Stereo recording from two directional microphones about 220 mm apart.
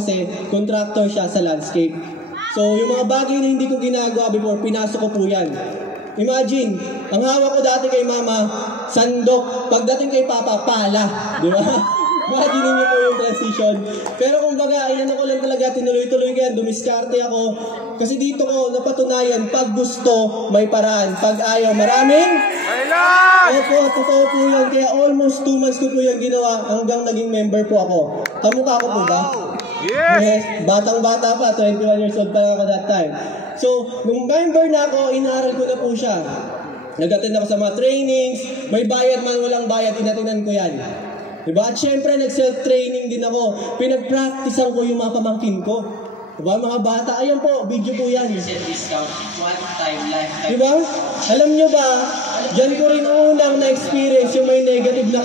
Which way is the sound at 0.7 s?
30° left (ahead or behind).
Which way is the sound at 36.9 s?
30° left (ahead or behind).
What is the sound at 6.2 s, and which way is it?
A man's voice, 30° left (ahead or behind).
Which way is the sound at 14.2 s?
30° left (ahead or behind).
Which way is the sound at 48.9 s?
30° left (ahead or behind).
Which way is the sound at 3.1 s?
30° left (ahead or behind).